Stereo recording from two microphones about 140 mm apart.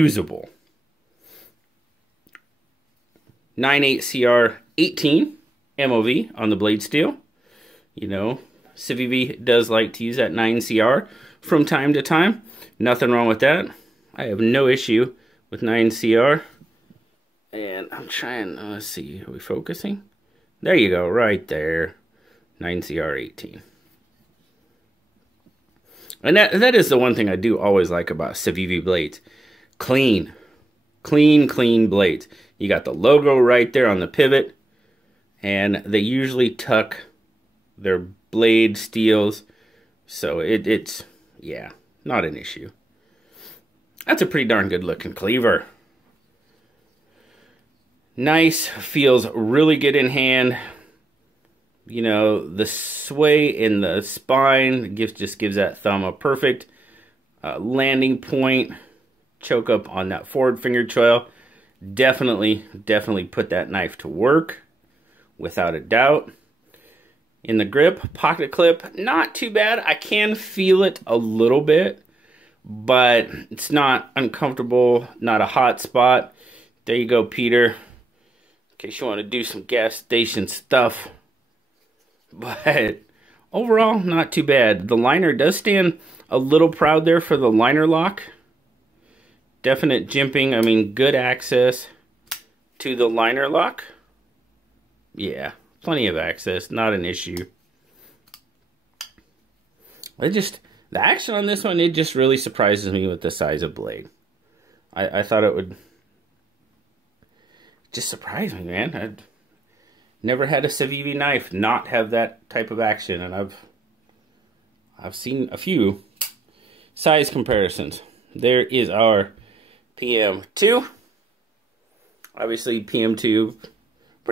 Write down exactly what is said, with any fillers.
usable. nine eight C R eighteen M O V on the blade steel. You know, Civi does like to use that nine C R from time to time. Nothing wrong with that. I have no issue with nine C R. And I'm trying, uh, let's see, are we focusing? There you go, right there. nine C R eighteen. And that, that is the one thing I do always like about Civi blades. Clean. Clean, clean blades. You got the logo right there on the pivot. And they usually tuck their blade steels. So it, it's, yeah, not an issue. That's a pretty darn good looking cleaver. Nice, feels really good in hand. You know, the sway in the spine gives, just gives that thumb a perfect uh, landing point. Choke up on that forward finger choil. Definitely, definitely put that knife to work, without a doubt. In the grip, pocket clip, not too bad. I can feel it a little bit, but it's not uncomfortable, not a hot spot. There you go, Peter. In case you want to do some gas station stuff. But overall, not too bad. The liner does stand a little proud there for the liner lock. Definite jimping, I mean, good access to the liner lock. Yeah, plenty of access, not an issue. I just, the action on this one, it just really surprises me with the size of blade. I, I thought it would just surprise me, man. I'd never had a Civi knife not have that type of action, and I've I've seen a few size comparisons. There is our P M two. Obviously, P M two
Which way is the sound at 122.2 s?
25° right (ahead or behind).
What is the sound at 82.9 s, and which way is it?
Speech, 10° right (ahead or behind).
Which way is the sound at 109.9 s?
35° right (ahead or behind).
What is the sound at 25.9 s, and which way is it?
Speech, 5° left (ahead or behind).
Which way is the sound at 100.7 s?
30° right (ahead or behind).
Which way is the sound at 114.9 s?
35° right (ahead or behind).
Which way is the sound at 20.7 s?
Centre (ahead or behind).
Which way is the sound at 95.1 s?
10° right (ahead or behind).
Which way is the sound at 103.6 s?
25° right (ahead or behind).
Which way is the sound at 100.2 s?
40° right (ahead or behind).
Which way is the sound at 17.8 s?
15° left (ahead or behind).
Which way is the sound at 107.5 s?
30° right (ahead or behind).